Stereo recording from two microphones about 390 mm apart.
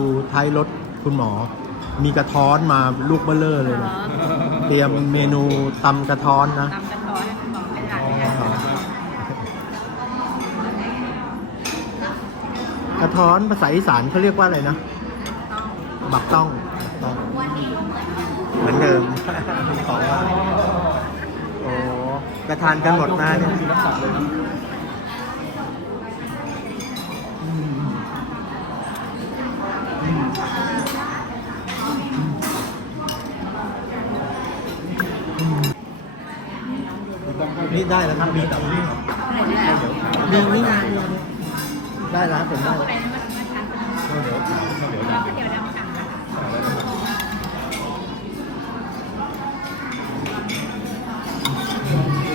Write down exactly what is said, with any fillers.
ดูท้ายรถคุณหมอมีกระท้อนมาลูกเบ้อเร่อเลยนะเตรียมเมนูตำกระท้อนนะตำกระท้อนให้คุณหมอไปทานกระท้อนภาษาอีสานเขาเรียกว่าอะไรนะบักต้องเหมือนเดิมของว่าโอ้กระทานกันหมดนะเนี่ยนี่ได้แล้วครับมีกับนี่มีนี่งานได้แล้วผมได้เดี๋ยวเดี๋ยวเดี๋ยว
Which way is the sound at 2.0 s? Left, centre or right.
Centre.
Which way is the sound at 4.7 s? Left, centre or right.
Centre.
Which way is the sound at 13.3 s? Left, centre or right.
Left.